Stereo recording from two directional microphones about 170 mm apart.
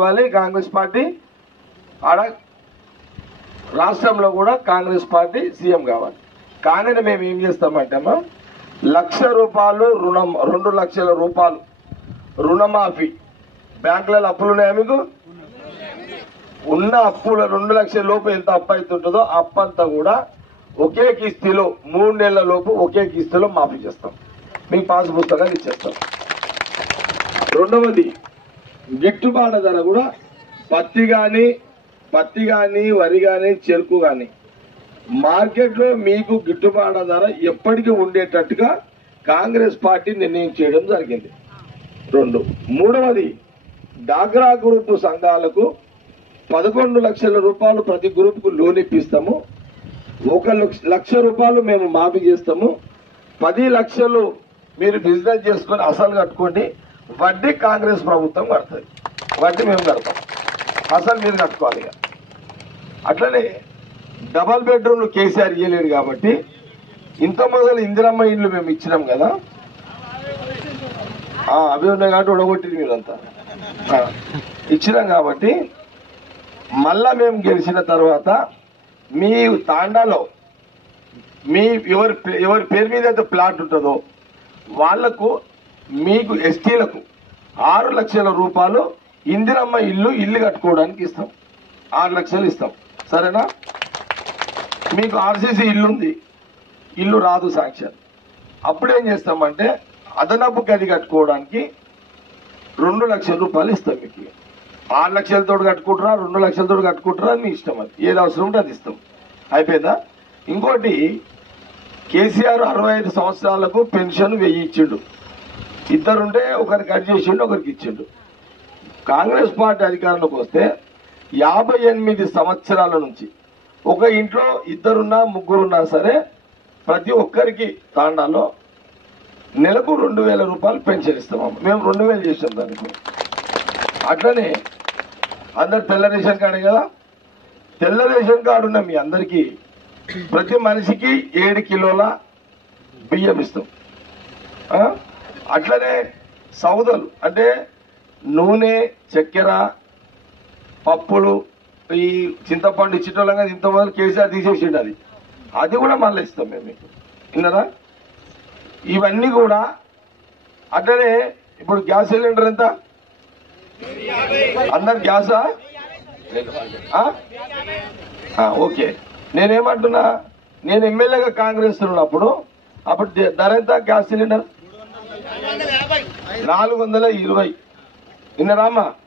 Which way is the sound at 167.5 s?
60° left (ahead or behind).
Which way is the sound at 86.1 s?
15° right (ahead or behind).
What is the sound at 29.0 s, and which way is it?
A man's voice, 40° right (ahead or behind).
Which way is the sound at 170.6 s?
10° right (ahead or behind).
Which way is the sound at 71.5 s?
15° right (ahead or behind).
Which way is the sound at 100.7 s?
15° right (ahead or behind).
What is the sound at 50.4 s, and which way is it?
A man's voice, 55° right (ahead or behind).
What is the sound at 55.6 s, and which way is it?
A man's voice, 15° right (ahead or behind).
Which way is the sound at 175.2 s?
50° left (ahead or behind).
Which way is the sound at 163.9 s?
65° left (ahead or behind).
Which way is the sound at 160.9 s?
10° right (ahead or behind).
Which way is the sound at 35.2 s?
70° right (ahead or behind).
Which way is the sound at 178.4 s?
15° right (ahead or behind).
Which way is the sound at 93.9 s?
60° left (ahead or behind).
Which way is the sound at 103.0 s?
15° right (ahead or behind).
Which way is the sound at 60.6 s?
60° left (ahead or behind).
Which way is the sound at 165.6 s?
55° left (ahead or behind).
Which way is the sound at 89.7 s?
15° right (ahead or behind).